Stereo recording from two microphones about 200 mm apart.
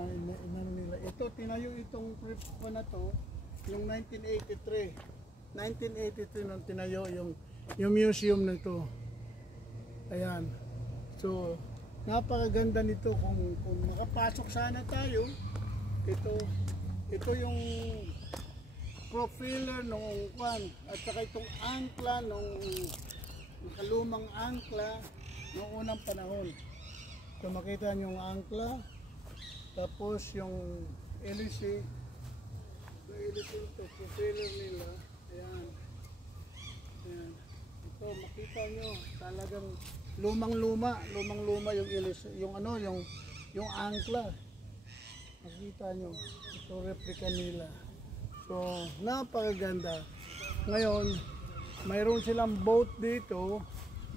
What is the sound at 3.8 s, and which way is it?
Speech, 55° left (ahead or behind).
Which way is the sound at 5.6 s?
15° left (ahead or behind).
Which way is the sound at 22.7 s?
Centre (ahead or behind).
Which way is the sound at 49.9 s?
30° right (ahead or behind).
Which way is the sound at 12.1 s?
35° left (ahead or behind).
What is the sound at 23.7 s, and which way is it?
Speech, 55° left (ahead or behind).